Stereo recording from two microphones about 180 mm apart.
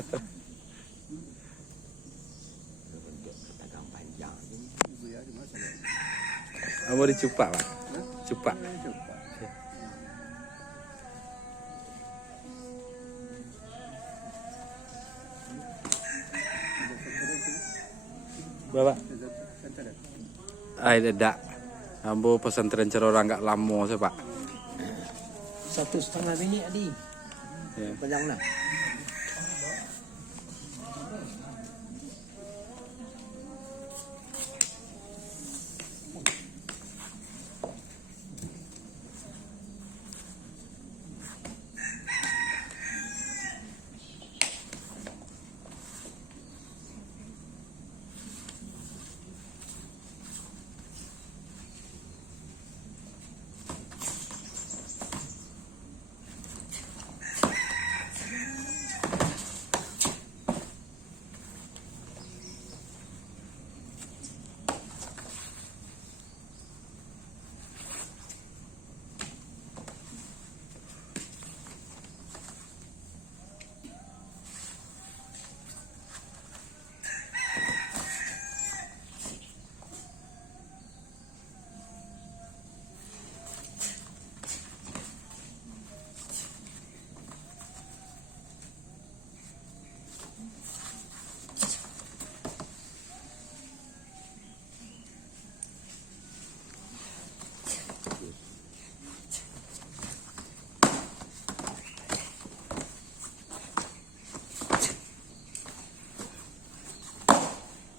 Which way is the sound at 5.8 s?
65° left (ahead or behind).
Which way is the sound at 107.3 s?
10° right (ahead or behind).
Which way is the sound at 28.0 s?
55° right (ahead or behind).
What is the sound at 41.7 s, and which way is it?
Chicken, 70° left (ahead or behind).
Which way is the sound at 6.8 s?
Centre (ahead or behind).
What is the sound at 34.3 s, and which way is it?
Music, 10° right (ahead or behind).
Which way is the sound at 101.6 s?
Centre (ahead or behind).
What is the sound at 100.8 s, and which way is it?
Chop, 5° left (ahead or behind).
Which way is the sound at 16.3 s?
65° left (ahead or behind).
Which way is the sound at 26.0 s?
60° right (ahead or behind).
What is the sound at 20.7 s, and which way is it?
Speech, 10° right (ahead or behind).